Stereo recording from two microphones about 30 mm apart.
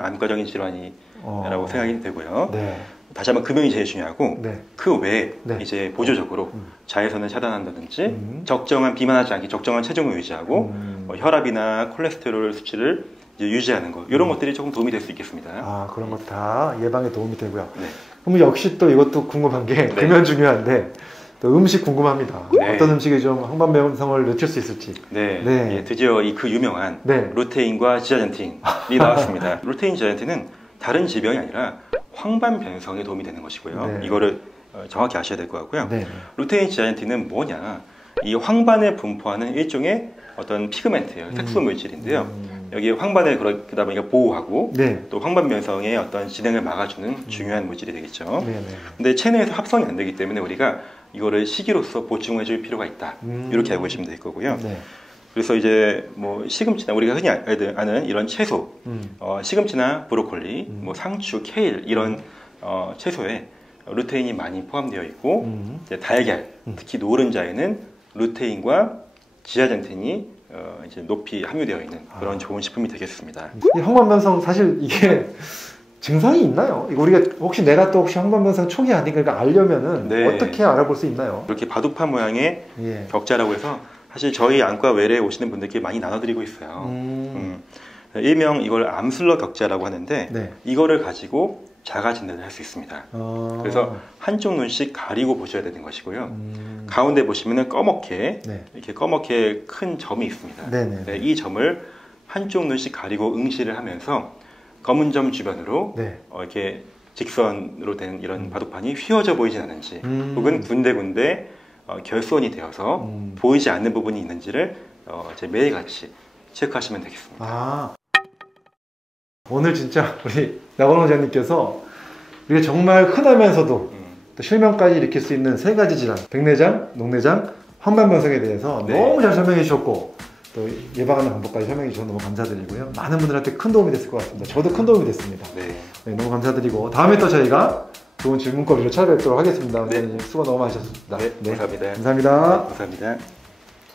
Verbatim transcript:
안과적인 질환이라고 어. 생각이 되고요. 네. 다시 한번 금형이 제일 중요하고 네. 그 외에 네. 이제 보조적으로 음. 자외선을 차단한다든지 음. 적정한 비만하지 않게 적정한 체중을 유지하고 음. 뭐 혈압이나 콜레스테롤 수치를 이제 유지하는 것 이런 음. 것들이 조금 도움이 될 수 있겠습니다. 아 그런 것 다 예방에 도움이 되고요. 네. 그럼 역시 또 이것도 궁금한 게 네. 금연 중요한데 또 음식 궁금합니다. 네. 어떤 음식이 좀 항반변성을 늦출 수 있을지. 네, 네. 예, 드디어 이 그 유명한 네. 루테인과 지아젠틴이 나왔습니다. 루테인, 지아젠틴은 다른 질병이 아니라 황반변성에 도움이 되는 것이고요. 네. 이거를 정확히 아셔야 될 것 같고요. 네. 루테인, 지아젠틴은 뭐냐? 이 황반을 분포하는 일종의 어떤 피그멘트예요. 색소 물질인데요. 음. 여기 황반을 그러다 보니까 보호하고 네. 또 황반변성의 어떤 진행을 막아주는 음. 중요한 물질이 되겠죠. 네, 네. 근데 체내에서 합성이 안 되기 때문에 우리가 이거를 식이로서 보충해 줄 필요가 있다. 음. 이렇게 알고 계시면 될 거고요. 네. 그래서 이제 뭐 시금치나 우리가 흔히 아는 이런 채소, 음. 어, 시금치나 브로콜리, 음. 뭐 상추, 케일 이런 어, 채소에 루테인이 많이 포함되어 있고 음. 이제 달걀, 음. 특히 노른자에는 루테인과 지아젠틴이 어, 이제 높이 함유되어 있는 그런 아. 좋은 식품이 되겠습니다. 이 황반변성 사실 이게 증상이 있나요? 이거 우리가 혹시 내가 또 혹시 황반변성 초기 아닌가 알려면은 네. 어떻게 알아볼 수 있나요? 이렇게 바둑판 모양의 예. 격자라고 해서 사실 저희 안과 외래에 오시는 분들께 많이 나눠드리고 있어요. 음. 음. 일명 이걸 암슬러 격자라고 하는데 네. 이거를 가지고 자가 진단을 할 수 있습니다. 어... 그래서 한쪽 눈씩 가리고 보셔야 되는 것이고요. 음... 가운데 보시면은 꺼멓게 네. 이렇게 꺼멓게 큰 점이 있습니다. 네, 이 점을 한쪽 눈씩 가리고 응시를 하면서 검은 점 주변으로 네. 어, 이렇게 직선으로 된 이런 음... 바둑판이 휘어져 보이진 않은지 음... 혹은 군데군데 어, 결손이 되어서 음... 보이지 않는 부분이 있는지를 어, 이제 매일같이 체크하시면 되겠습니다. 아... 오늘 진짜 우리 나건호 원장님께서 이게 정말 흔하면서도 음. 또 실명까지 일으킬 수 있는 세 가지 질환, 백내장, 녹내장, 황반변성에 대해서 네. 너무 잘 설명해 주셨고 또 예방하는 방법까지 설명해 주셔서 너무 감사드리고요. 많은 분들한테 큰 도움이 됐을 것 같습니다. 저도 큰 도움이 됐습니다. 네. 네, 너무 감사드리고 다음에 또 저희가 좋은 질문거리로 찾아뵙도록 하겠습니다. 네. 수고 너무 많으셨습니다. 네, 네. 감사합니다. 감사합니다. 네, 감사합니다.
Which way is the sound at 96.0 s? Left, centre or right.
Centre.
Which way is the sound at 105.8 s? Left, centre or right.
Centre.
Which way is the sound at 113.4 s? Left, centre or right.
Centre.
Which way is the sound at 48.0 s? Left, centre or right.
Centre.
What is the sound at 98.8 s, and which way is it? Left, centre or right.
Speech, centre.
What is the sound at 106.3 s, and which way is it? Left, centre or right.
Speech, centre.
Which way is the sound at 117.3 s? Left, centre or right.
Centre.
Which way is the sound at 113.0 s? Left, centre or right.
Centre.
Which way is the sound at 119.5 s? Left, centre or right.
Centre.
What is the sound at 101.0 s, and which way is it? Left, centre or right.
Speech, centre.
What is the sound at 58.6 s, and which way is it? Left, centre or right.
Speech, centre.